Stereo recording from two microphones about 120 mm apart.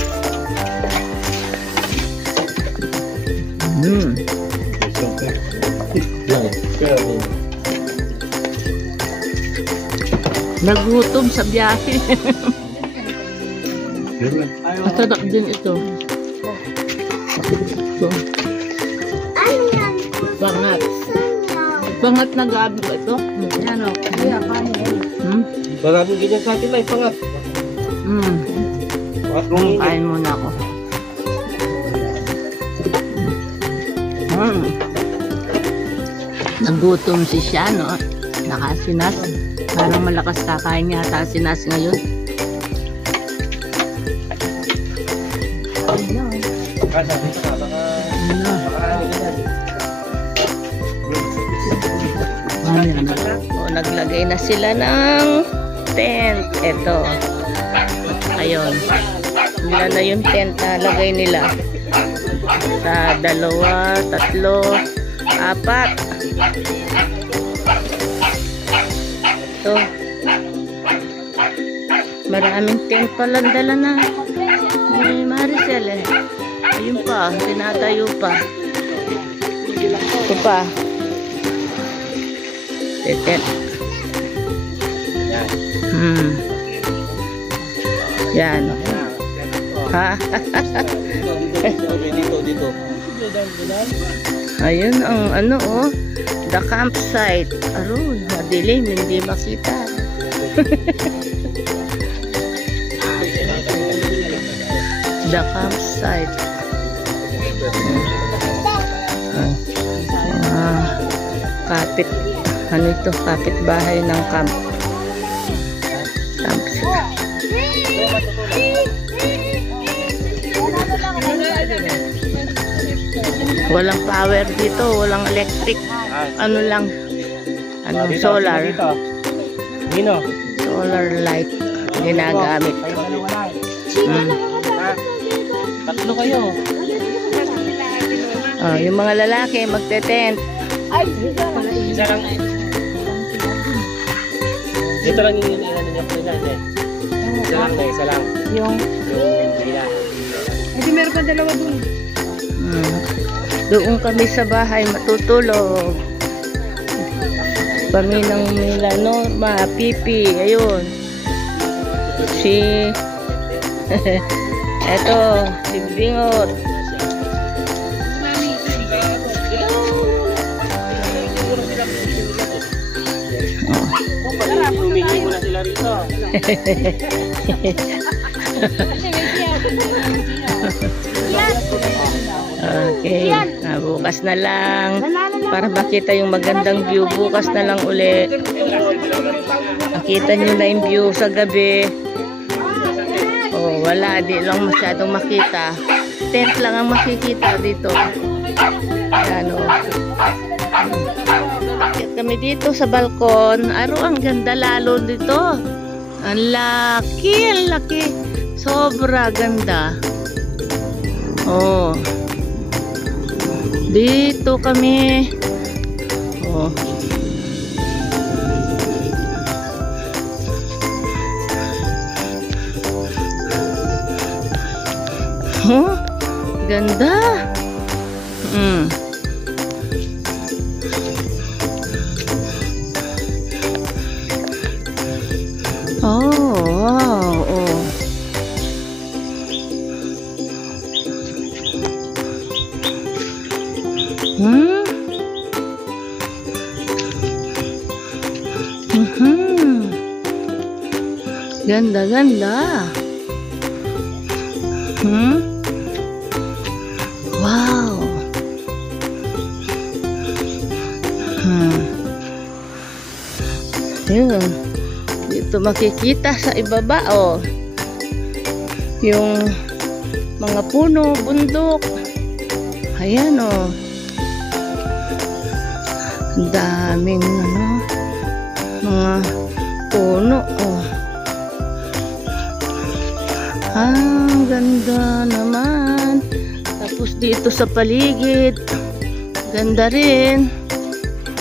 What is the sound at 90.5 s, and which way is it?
Speech, centre (ahead or behind).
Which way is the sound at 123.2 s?
Centre (ahead or behind).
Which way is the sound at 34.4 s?
20° right (ahead or behind).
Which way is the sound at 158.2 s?
Centre (ahead or behind).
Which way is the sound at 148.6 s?
Centre (ahead or behind).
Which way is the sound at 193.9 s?
10° right (ahead or behind).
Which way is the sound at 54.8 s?
10° left (ahead or behind).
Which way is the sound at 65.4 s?
20° right (ahead or behind).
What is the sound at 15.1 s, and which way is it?
Speech, 45° right (ahead or behind).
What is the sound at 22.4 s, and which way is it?
Music, 30° right (ahead or behind).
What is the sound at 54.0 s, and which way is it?
Speech, centre (ahead or behind).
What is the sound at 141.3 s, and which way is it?
Speech, centre (ahead or behind).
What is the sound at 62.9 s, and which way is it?
A child's voice, 20° right (ahead or behind).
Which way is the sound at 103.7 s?
Centre (ahead or behind).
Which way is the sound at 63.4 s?
Centre (ahead or behind).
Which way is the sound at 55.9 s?
15° right (ahead or behind).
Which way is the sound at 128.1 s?
15° right (ahead or behind).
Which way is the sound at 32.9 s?
Centre (ahead or behind).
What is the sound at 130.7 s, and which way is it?
Music, 5° left (ahead or behind).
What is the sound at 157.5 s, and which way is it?
Music, centre (ahead or behind).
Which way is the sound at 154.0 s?
Centre (ahead or behind).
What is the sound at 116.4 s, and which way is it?
Music, centre (ahead or behind).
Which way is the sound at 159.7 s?
30° right (ahead or behind).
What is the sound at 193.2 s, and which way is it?
Music, centre (ahead or behind).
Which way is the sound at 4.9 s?
Centre (ahead or behind).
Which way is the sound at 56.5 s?
Centre (ahead or behind).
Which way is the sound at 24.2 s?
Centre (ahead or behind).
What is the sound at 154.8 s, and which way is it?
Speech, centre (ahead or behind).